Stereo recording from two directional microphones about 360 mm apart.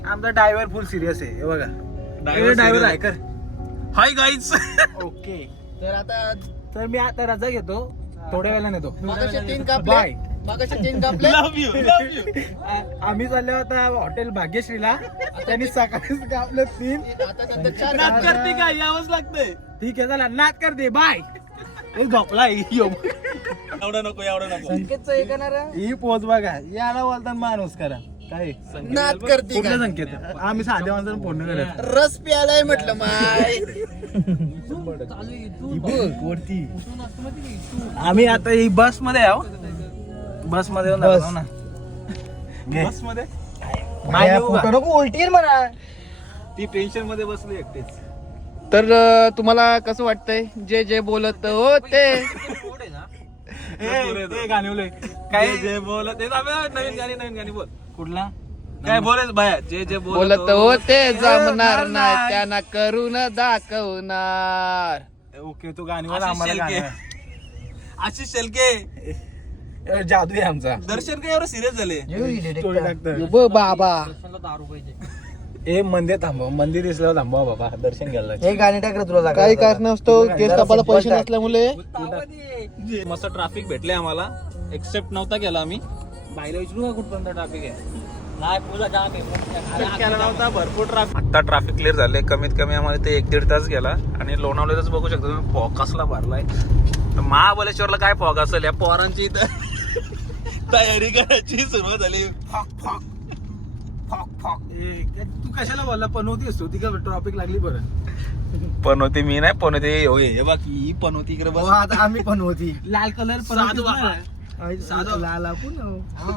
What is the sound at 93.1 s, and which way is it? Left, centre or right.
Speech, centre.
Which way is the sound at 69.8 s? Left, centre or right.
Right.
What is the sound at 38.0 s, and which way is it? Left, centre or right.
Speech, centre.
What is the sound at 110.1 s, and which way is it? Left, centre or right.
Speech, centre.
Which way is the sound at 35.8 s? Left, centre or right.
Centre.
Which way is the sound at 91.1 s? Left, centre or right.
Centre.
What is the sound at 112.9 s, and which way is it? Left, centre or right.
Speech, left.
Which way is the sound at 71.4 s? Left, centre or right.
Centre.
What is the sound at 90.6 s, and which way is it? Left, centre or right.
Speech, left.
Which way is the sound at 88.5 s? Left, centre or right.
Centre.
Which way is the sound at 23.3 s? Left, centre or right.
Centre.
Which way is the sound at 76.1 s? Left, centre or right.
Right.